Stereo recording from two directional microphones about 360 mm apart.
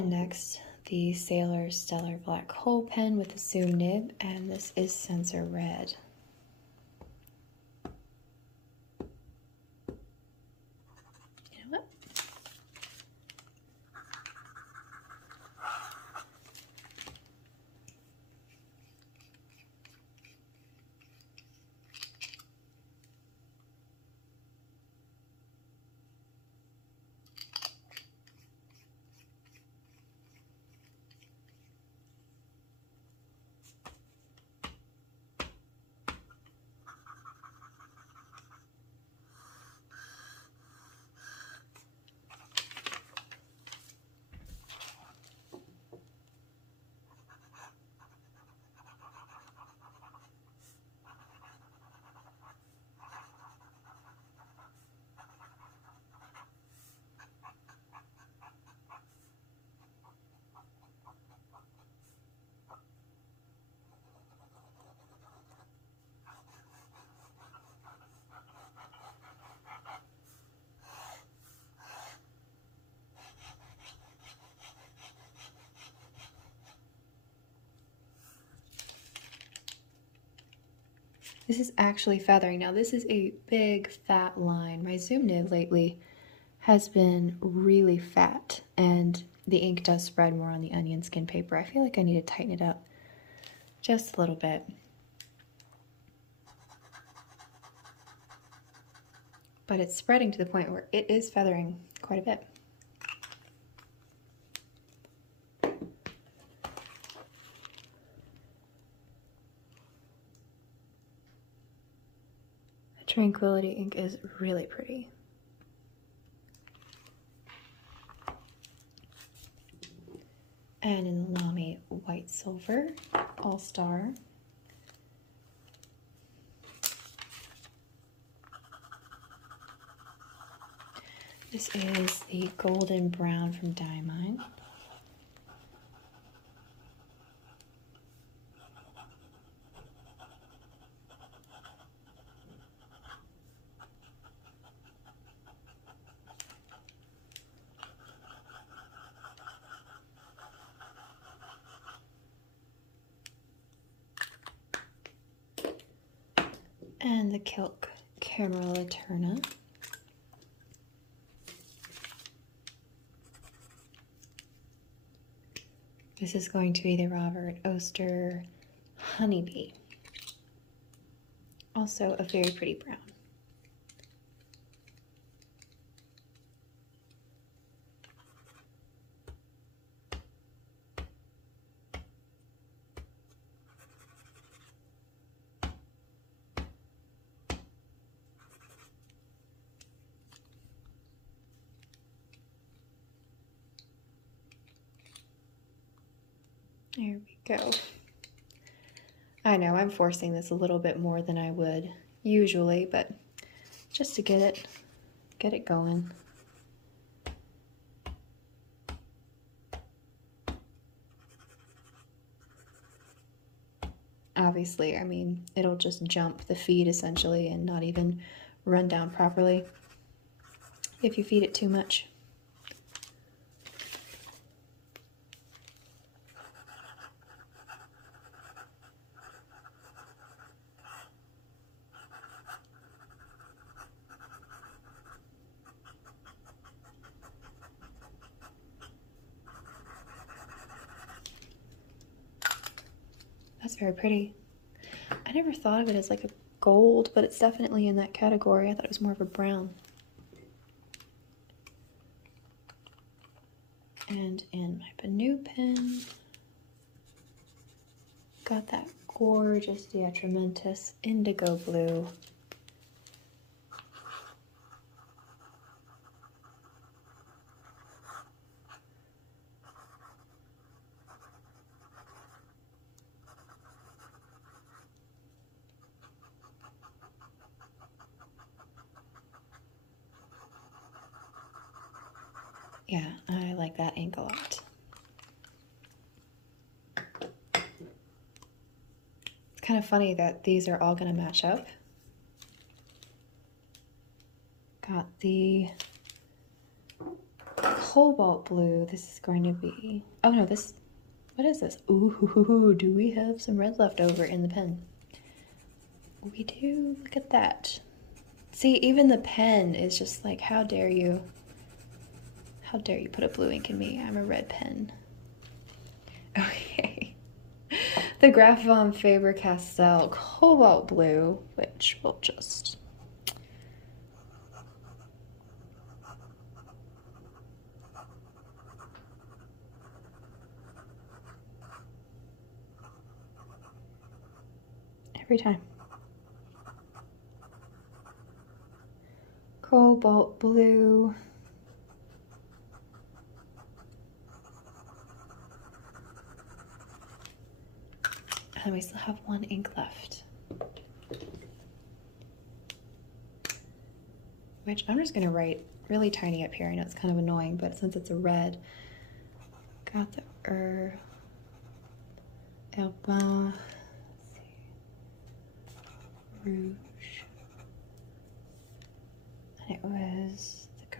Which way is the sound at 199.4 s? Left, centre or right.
Centre.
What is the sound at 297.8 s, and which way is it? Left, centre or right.
Speech, left.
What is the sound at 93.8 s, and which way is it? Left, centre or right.
Speech, centre.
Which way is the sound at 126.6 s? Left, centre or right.
Centre.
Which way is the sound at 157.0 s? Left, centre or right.
Centre.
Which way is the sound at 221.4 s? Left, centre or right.
Left.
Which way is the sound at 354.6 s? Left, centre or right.
Left.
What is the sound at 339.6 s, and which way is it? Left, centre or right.
Speech, left.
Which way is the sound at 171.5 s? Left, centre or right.
Centre.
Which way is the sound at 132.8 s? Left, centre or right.
Centre.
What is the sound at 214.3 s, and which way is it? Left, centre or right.
Speech, left.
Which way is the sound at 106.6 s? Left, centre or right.
Centre.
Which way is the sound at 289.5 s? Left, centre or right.
Centre.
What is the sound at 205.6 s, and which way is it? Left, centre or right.
Speech, left.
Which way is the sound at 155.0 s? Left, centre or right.
Left.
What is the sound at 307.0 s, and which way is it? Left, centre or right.
Speech, left.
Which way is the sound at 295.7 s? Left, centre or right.
Centre.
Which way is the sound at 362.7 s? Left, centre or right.
Left.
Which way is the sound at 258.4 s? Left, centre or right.
Left.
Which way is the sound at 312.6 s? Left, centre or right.
Left.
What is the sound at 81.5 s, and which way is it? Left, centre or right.
A woman's voice, left.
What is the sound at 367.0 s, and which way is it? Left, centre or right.
Writing, left.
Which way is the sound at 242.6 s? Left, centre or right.
Centre.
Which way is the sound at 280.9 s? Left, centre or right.
Centre.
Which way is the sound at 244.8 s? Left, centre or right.
Centre.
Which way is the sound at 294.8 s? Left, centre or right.
Left.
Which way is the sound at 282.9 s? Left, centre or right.
Left.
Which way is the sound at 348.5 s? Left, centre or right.
Centre.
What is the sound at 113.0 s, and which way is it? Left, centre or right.
Speech, centre.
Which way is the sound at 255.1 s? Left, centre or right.
Left.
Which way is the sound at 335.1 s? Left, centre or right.
Left.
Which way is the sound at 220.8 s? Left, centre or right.
Left.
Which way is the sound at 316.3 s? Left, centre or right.
Left.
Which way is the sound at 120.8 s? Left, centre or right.
Centre.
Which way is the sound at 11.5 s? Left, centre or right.
Left.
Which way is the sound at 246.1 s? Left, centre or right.
Left.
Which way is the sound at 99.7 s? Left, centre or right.
Left.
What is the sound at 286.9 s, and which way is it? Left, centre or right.
Finger snapping, centre.